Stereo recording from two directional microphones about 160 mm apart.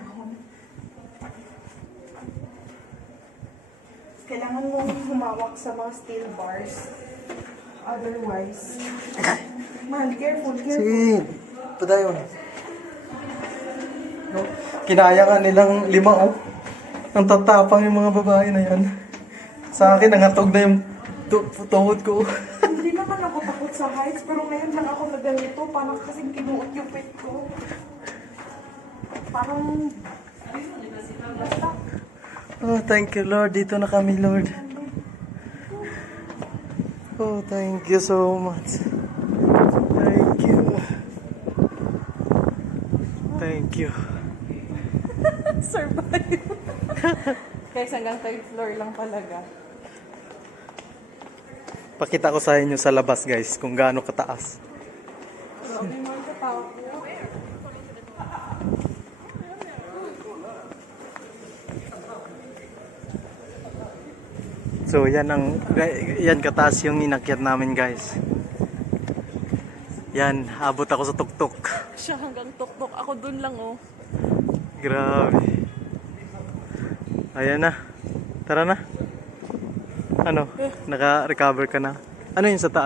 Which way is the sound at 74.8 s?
5° right (ahead or behind).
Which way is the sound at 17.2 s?
20° right (ahead or behind).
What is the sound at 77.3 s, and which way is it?
Speech, 10° right (ahead or behind).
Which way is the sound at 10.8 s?
15° right (ahead or behind).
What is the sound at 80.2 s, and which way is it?
Speech, 10° right (ahead or behind).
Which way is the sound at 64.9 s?
15° right (ahead or behind).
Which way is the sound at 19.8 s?
20° right (ahead or behind).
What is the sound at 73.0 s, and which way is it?
Speech, 40° right (ahead or behind).